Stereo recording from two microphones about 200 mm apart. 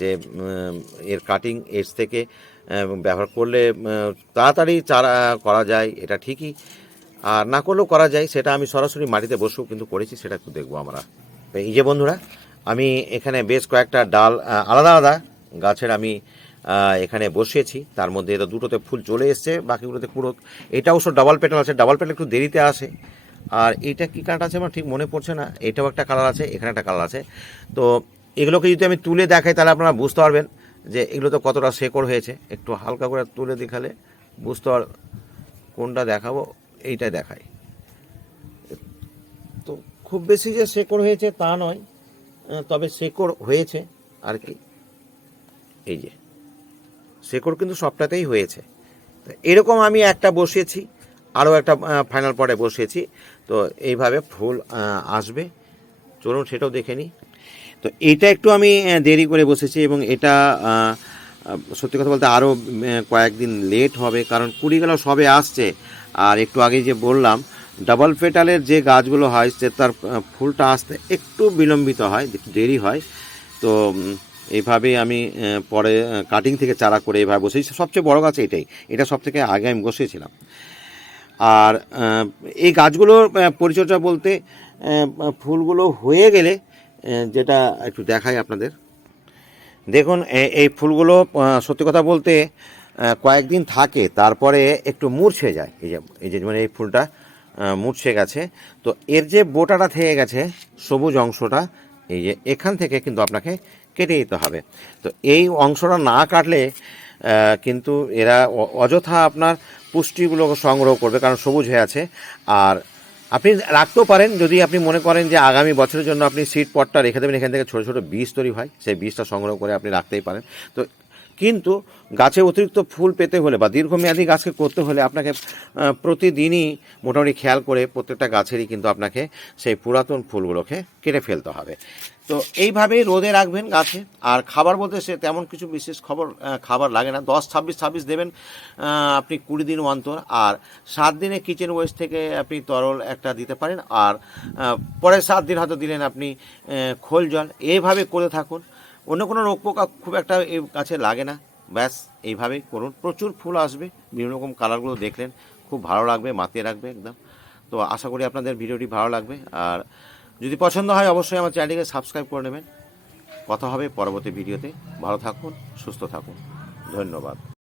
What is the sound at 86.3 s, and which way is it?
A man's voice, 5° right (ahead or behind).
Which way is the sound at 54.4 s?
15° right (ahead or behind).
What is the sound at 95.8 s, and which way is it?
Speech, 10° right (ahead or behind).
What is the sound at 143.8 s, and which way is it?
A man's voice, centre (ahead or behind).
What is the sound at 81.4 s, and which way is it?
Speech, 5° right (ahead or behind).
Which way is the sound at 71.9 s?
Centre (ahead or behind).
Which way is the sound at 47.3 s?
Centre (ahead or behind).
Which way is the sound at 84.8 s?
15° right (ahead or behind).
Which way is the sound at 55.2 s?
5° right (ahead or behind).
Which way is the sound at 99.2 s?
15° right (ahead or behind).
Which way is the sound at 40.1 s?
15° right (ahead or behind).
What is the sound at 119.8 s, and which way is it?
A man's voice, centre (ahead or behind).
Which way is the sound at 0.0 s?
Centre (ahead or behind).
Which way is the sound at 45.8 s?
Centre (ahead or behind).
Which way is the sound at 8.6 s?
15° right (ahead or behind).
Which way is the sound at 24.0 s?
Centre (ahead or behind).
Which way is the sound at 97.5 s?
Centre (ahead or behind).